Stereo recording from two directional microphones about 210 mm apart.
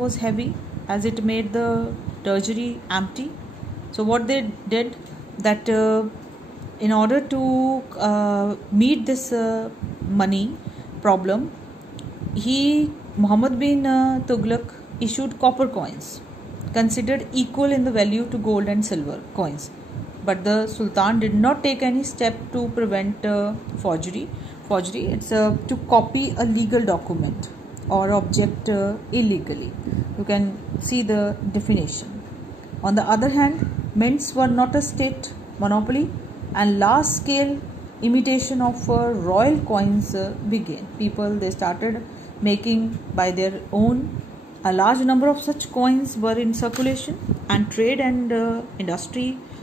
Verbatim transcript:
was heavy as it made the tertiary empty. So what they did that uh, in order to uh, meet this uh, money problem, he Muhammad bin uh, Tughlaq issued copper coins considered equal in the value to gold and silver coins. But the Sultan did not take any step to prevent uh, forgery. Forgery, it's uh, to copy a legal document or object uh, illegally. You can see the definition. On the other hand, mints were not a state monopoly, and large-scale imitation of uh, royal coins uh, began. People, they started making by their own. A large number of such coins were in circulation, and trade and uh, industry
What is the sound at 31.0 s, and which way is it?
A woman's voice, 10° left (ahead or behind).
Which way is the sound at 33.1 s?
10° left (ahead or behind).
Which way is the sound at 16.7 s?
Centre (ahead or behind).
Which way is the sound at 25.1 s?
15° left (ahead or behind).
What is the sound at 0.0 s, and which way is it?
A woman's voice, 5° right (ahead or behind).